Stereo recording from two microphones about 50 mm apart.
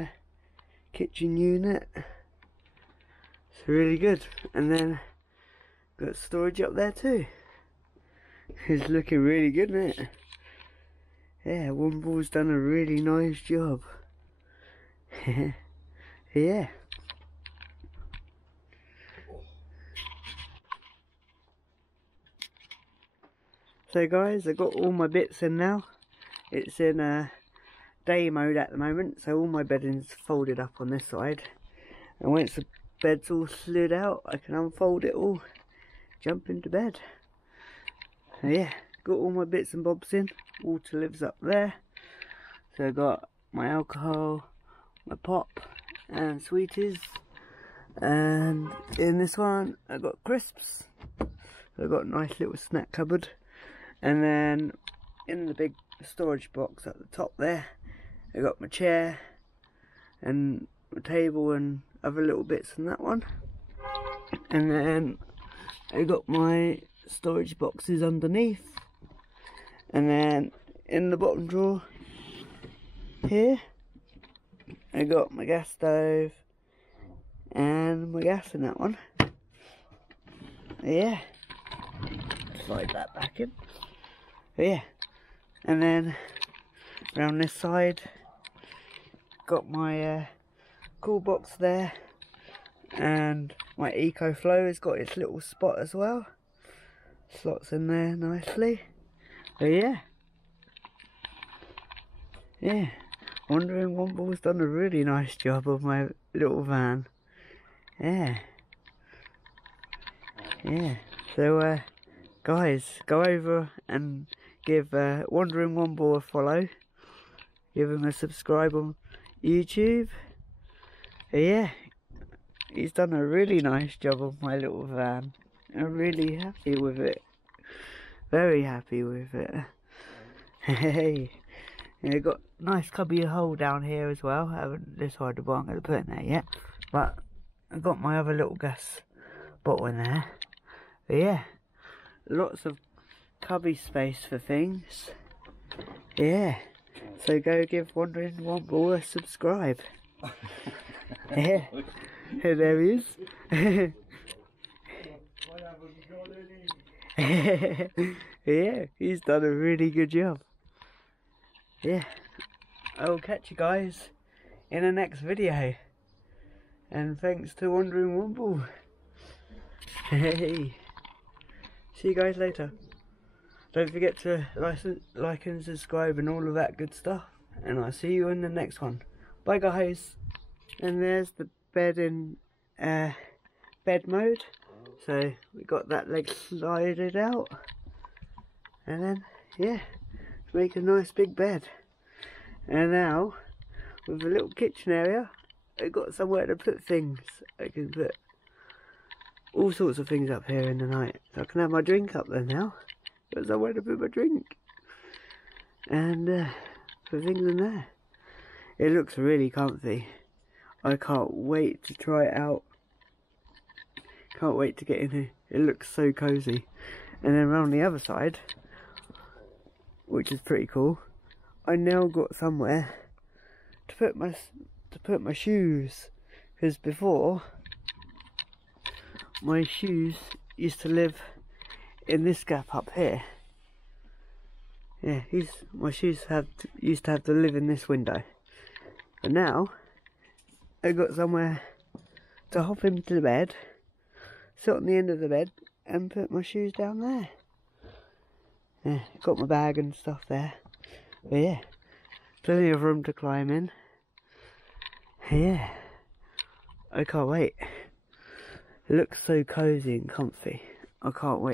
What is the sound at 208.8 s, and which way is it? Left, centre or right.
Speech, centre.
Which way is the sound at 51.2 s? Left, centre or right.
Left.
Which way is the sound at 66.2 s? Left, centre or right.
Left.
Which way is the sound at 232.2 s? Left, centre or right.
Centre.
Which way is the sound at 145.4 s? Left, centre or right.
Right.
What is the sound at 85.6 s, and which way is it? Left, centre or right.
Speech, centre.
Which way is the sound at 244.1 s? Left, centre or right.
Left.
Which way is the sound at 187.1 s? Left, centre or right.
Left.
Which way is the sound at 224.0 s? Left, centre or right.
Centre.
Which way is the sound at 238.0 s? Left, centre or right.
Left.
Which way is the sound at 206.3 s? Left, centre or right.
Centre.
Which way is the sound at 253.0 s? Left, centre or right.
Centre.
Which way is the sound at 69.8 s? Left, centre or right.
Centre.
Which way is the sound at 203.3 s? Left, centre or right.
Left.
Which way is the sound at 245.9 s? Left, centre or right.
Centre.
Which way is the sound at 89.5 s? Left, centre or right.
Centre.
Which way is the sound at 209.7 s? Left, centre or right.
Centre.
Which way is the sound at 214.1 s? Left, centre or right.
Centre.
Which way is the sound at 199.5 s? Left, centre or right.
Centre.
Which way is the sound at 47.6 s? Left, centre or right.
Left.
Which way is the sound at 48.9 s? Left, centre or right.
Left.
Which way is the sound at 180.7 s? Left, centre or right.
Left.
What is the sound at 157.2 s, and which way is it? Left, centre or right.
Speech, centre.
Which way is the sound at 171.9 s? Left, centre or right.
Centre.